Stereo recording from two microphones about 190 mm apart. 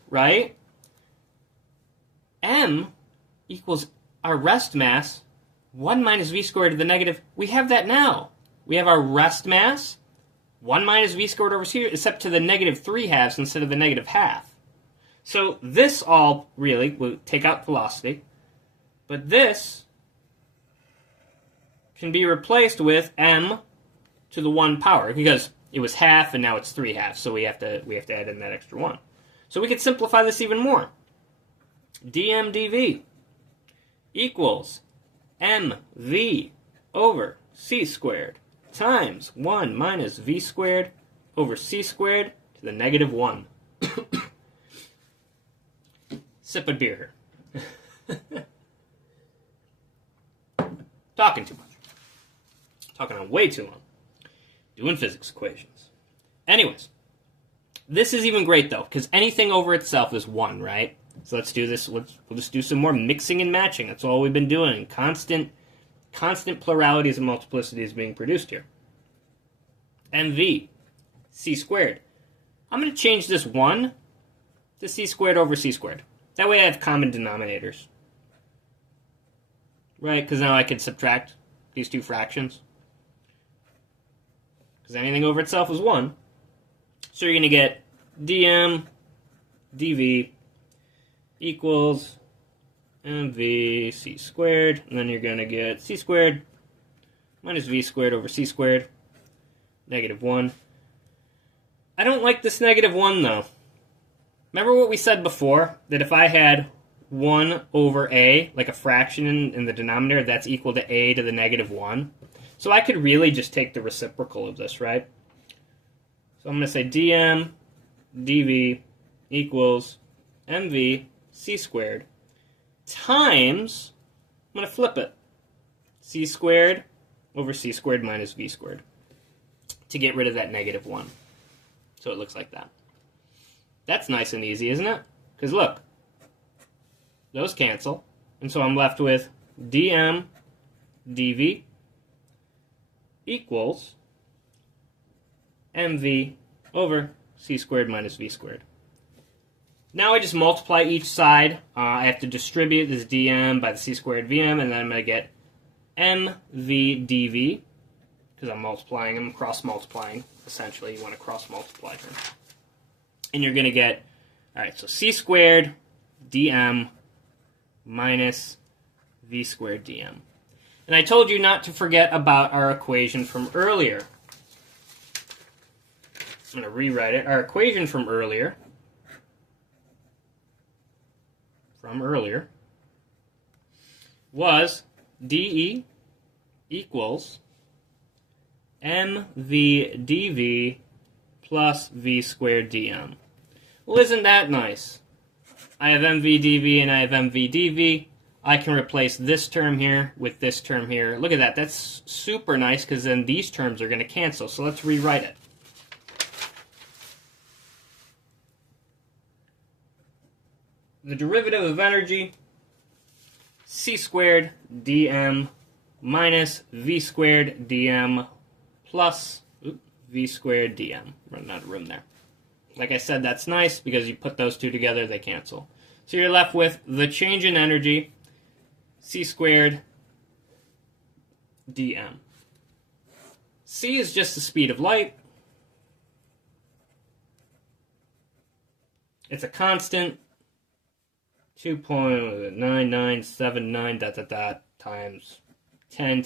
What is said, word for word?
right? M equals our rest mass, one minus v squared to the negative. We have that now. We have our rest mass, one minus v squared over here, except to the negative three halves instead of the negative half. So this all really will take out velocity, but this can be replaced with m to the one power, because it was half and now it's three halves, so we have to we have to add in that extra one. So we could simplify this even more. Dm dv equals mv over c squared times one minus v squared over c squared to the negative one. Sip of beer here. Talking too much. Talking on way too long. Doing physics equations. Anyways, this is even great though, because anything over itself is one, right? So let's do this. Let's we'll just do some more mixing and matching. That's all we've been doing. Constant, constant pluralities and multiplicities being produced here. Mv, c squared. I'm going to change this one to c squared over c squared. That way I have common denominators. Right, because now I can subtract these two fractions. Because anything over itself is one. So you're going to get dm dv equals mv c squared. And then you're going to get c squared minus v squared over c squared. Negative one. I don't like this negative one, though. Remember what we said before? That if I had one over a, like a fraction in, in the denominator, that's equal to a to the negative one. So I could really just take the reciprocal of this, right? So I'm going to say dm dv equals mv c squared times, I'm going to flip it, c squared over c squared minus v squared to get rid of that negative one. So it looks like that. That's nice and easy, isn't it? Because look, those cancel, and so I'm left with dm dv equals mv over c squared minus v squared. Now I just multiply each side. Uh, I have to distribute this dm by the c squared vm, and then I'm going to get mv dv, because I'm multiplying them, cross-multiplying. Essentially, you want to cross-multiply here. And you're going to get, all right, so c squared dm minus v squared dm. And I told you not to forget about our equation from earlier. I'm going to rewrite it. Our equation from earlier, from earlier, was dE equals mv dv plus v squared dm. Well, isn't that nice? I have mv dv and I have mv dv. I can replace this term here with this term here. Look at that. That's super nice, because then these terms are going to cancel. So let's rewrite it. The derivative of energy, c squared dm minus v squared dm plus oops, v squared dm. Running out of room there. Like I said, that's nice, because you put those two together, they cancel. So you're left with the change in energy, c squared dm. C is just the speed of light. It's a constant, two point nine nine seven nine dot dot dot times ten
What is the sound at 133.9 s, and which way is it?
Speech, 30° right (ahead or behind).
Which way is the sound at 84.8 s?
35° right (ahead or behind).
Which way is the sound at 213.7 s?
40° right (ahead or behind).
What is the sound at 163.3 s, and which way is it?
Speech, 35° right (ahead or behind).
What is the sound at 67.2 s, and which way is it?
Speech, 35° right (ahead or behind).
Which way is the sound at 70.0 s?
35° right (ahead or behind).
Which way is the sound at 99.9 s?
35° right (ahead or behind).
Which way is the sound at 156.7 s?
35° right (ahead or behind).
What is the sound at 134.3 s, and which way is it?
Speech, 30° right (ahead or behind).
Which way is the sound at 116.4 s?
40° right (ahead or behind).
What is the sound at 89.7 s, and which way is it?
Speech, 40° right (ahead or behind).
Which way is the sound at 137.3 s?
30° right (ahead or behind).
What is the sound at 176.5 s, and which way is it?
Speech, 30° right (ahead or behind).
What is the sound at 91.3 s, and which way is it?
Speech, 35° right (ahead or behind).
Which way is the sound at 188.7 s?
40° right (ahead or behind).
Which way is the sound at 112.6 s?
35° right (ahead or behind).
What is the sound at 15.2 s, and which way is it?
Speech, 40° right (ahead or behind).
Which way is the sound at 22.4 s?
35° right (ahead or behind).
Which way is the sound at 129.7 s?
30° right (ahead or behind).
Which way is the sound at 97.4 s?
35° right (ahead or behind).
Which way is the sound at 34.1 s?
35° right (ahead or behind).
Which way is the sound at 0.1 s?
35° right (ahead or behind).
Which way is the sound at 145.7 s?
40° right (ahead or behind).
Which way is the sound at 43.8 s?
25° right (ahead or behind).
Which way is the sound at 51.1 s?
30° right (ahead or behind).